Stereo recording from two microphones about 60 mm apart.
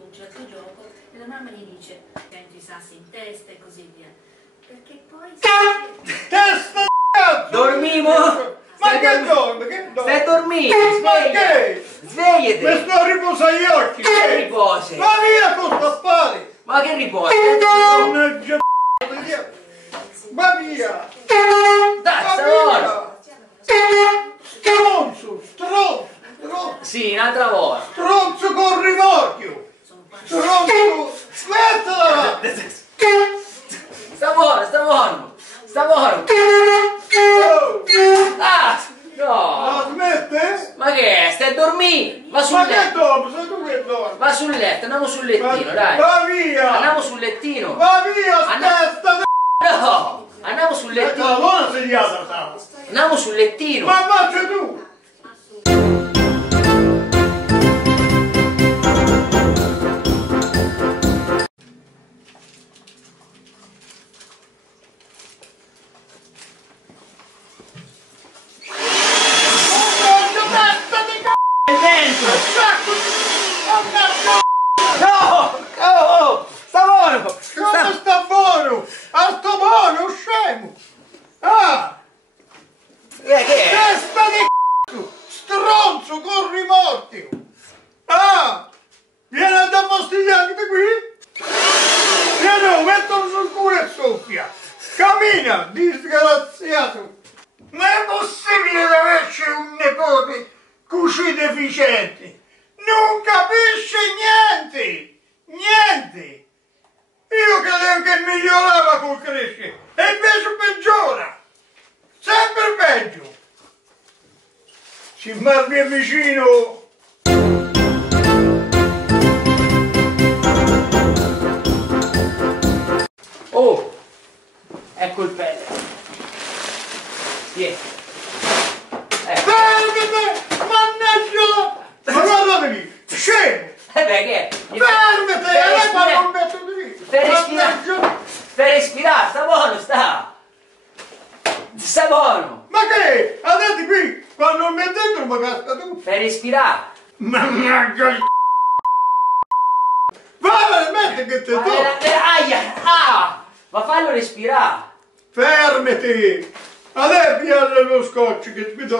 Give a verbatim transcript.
un certo gioco e la mamma gli dice senti i sassi in testa e così via, perché poi testa dormimo, ma che dormi? Che dormi? Stai dormendo, sveglia, svegliati, mi sto a riposare gli occhi, che riposi? Ma via con sta spade, ma che riposi? Ma via, dai stavolta, stronzo, stronzo, stronzo, sì un'altra volta, stronzo con rimorchio. Stronzo! Smettila! Sta buono, sta buono! Sta buono! Ah! No! Ma smette? Ma che è? Stai a dormire? Va sul letto! Ma che dormi? Sei tu che dormi? Va sul letto, andiamo sul lettino, va, dai! Va via! Andiamo sul lettino! Va via, testa di... No! Andiamo sul lettino! La buona segnata, stava! Andiamo sul lettino! Ma faccia tu! Cammina, disgraziato! Non è possibile di averci un nipote così deficiente! Non capisce niente! Niente! Io credevo che migliorava col crescere e invece peggiora! Sempre peggio! Si marvia vicino! Oh! Ecco il pelle. Tieni. Ecco. Mannaggia! Ma guardatevi! Scemo! Eh beh che è? Fermate! Lei non metto di lì! Per respirare! Per respirare! Sta buono, sta! Sta buono! Ma che? Andate qui! Quando non mi dentro mi casca tu! Per respirare! Mannaggia il c***o! Va veramente che te do! Aia! Ah! Ma fallo respirare! Fermati! Adesso piace lo scotch che ti do.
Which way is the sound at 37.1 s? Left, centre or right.
Centre.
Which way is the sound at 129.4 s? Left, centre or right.
Centre.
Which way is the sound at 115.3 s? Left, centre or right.
Centre.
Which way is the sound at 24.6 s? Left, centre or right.
Centre.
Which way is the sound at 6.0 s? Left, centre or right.
Centre.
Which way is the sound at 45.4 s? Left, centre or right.
Centre.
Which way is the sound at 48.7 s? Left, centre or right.
Centre.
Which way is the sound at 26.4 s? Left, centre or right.
Centre.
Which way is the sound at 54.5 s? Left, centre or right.
Centre.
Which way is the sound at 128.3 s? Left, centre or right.
Centre.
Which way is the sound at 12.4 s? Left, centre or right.
Centre.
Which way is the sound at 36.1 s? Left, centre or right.
Centre.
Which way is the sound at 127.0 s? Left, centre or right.
Centre.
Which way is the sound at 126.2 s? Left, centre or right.
Centre.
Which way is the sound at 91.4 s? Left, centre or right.
Left.